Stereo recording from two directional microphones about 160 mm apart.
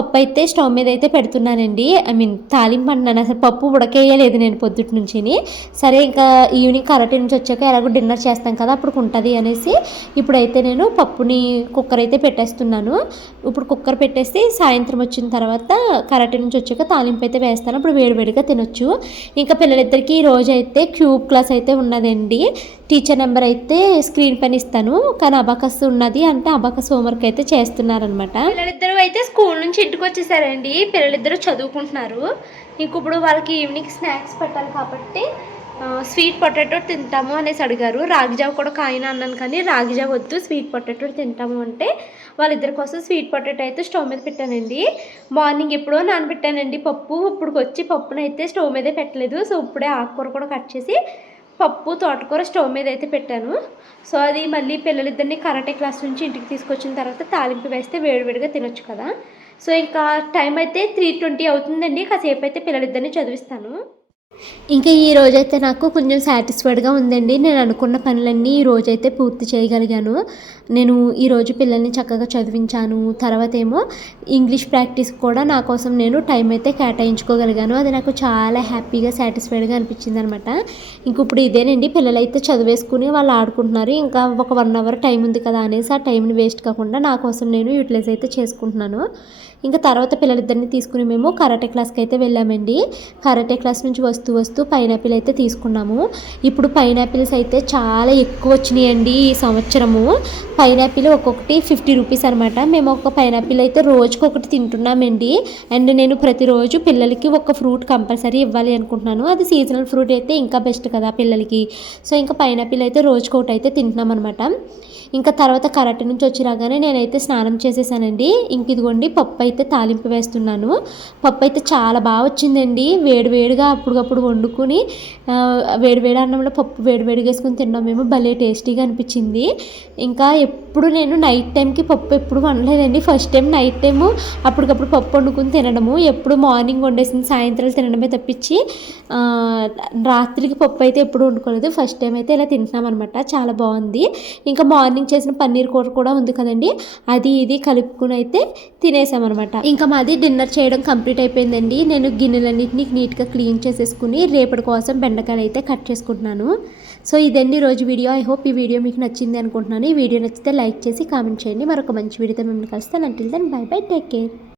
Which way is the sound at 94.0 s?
25° right (ahead or behind).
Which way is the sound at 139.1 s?
30° right (ahead or behind).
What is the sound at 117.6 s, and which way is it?
A woman's voice, 35° right (ahead or behind).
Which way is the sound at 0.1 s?
35° right (ahead or behind).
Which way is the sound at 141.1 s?
30° right (ahead or behind).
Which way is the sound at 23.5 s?
25° right (ahead or behind).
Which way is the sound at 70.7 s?
25° right (ahead or behind).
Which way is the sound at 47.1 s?
5° left (ahead or behind).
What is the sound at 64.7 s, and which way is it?
A woman's voice, 30° right (ahead or behind).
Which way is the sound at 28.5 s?
10° left (ahead or behind).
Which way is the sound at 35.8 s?
5° left (ahead or behind).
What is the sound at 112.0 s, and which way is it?
A woman's voice, 30° right (ahead or behind).